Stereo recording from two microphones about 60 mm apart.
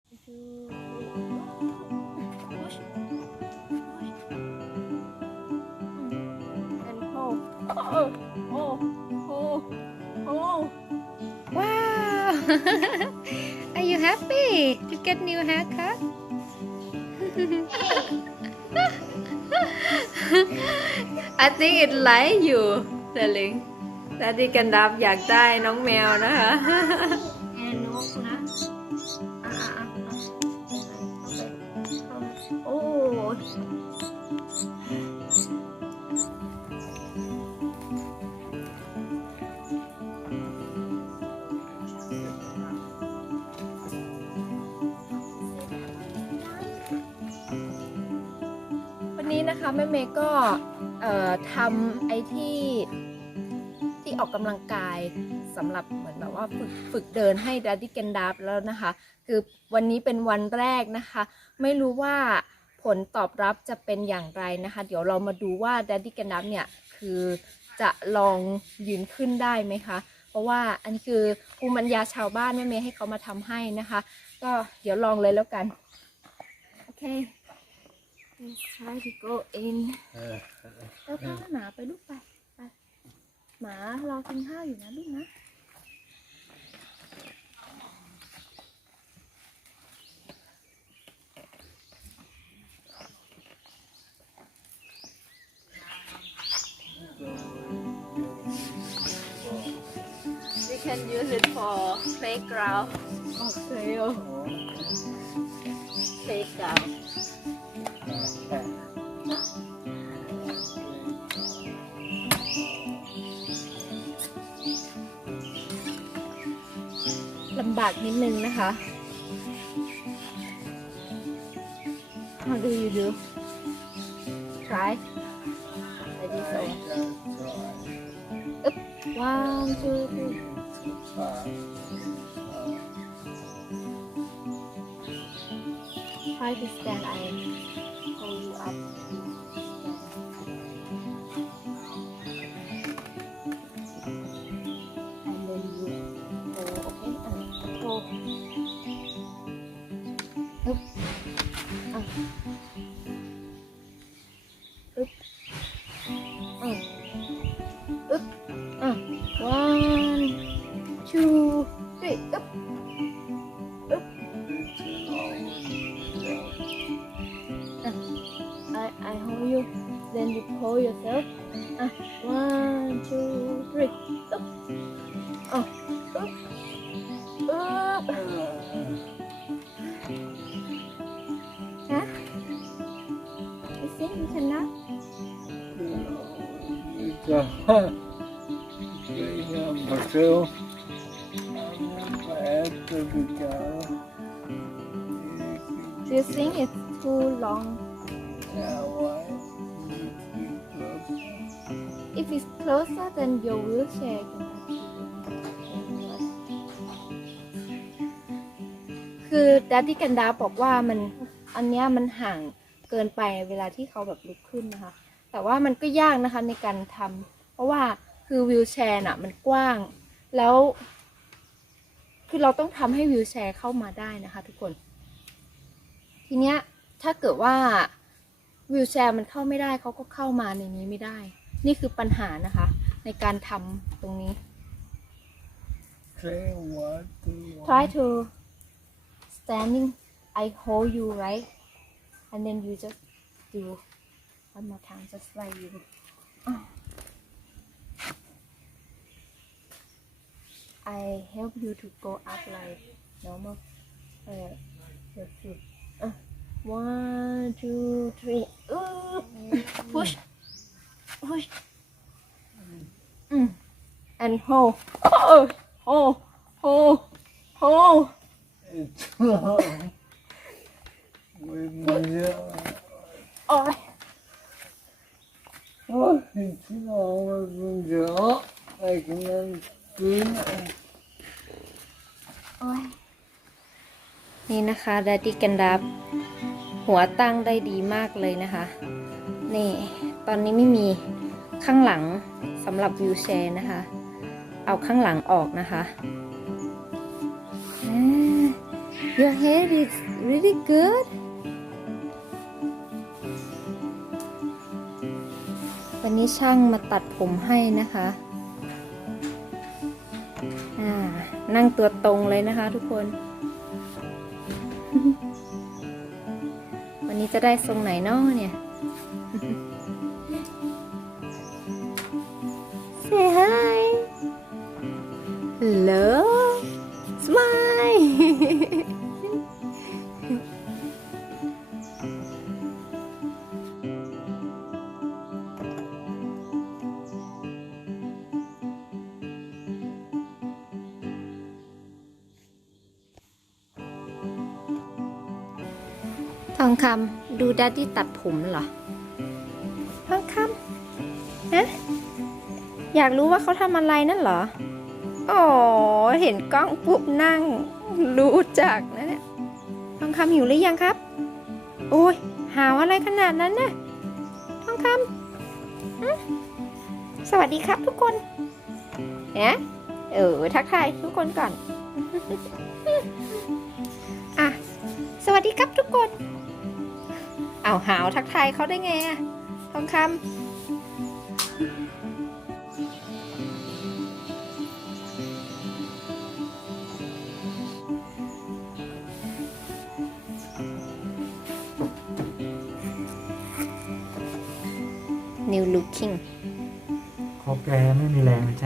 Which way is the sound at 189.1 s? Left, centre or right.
Centre.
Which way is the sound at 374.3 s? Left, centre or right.
Centre.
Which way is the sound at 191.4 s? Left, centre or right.
Centre.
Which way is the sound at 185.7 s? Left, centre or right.
Centre.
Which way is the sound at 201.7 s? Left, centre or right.
Centre.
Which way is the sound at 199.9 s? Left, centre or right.
Centre.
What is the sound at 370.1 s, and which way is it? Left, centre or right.
Speech, centre.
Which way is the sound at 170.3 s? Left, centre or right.
Centre.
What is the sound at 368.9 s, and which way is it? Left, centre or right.
Music, centre.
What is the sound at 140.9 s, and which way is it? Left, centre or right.
Music, centre.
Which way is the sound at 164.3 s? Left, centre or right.
Centre.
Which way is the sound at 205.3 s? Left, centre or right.
Centre.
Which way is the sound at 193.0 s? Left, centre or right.
Centre.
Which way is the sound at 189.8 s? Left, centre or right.
Right.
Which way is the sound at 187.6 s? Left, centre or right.
Centre.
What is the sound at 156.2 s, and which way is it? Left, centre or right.
Music, centre.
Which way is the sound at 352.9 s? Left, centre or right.
Centre.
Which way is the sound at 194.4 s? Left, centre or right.
Centre.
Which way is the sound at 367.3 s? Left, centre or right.
Centre.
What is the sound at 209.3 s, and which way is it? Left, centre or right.
Speech, centre.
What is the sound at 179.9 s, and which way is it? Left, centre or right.
Music, centre.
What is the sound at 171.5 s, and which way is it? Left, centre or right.
Music, centre.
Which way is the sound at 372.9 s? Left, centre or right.
Centre.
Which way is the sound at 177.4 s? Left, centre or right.
Centre.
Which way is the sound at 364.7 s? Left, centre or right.
Centre.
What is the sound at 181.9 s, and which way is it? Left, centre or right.
Music, centre.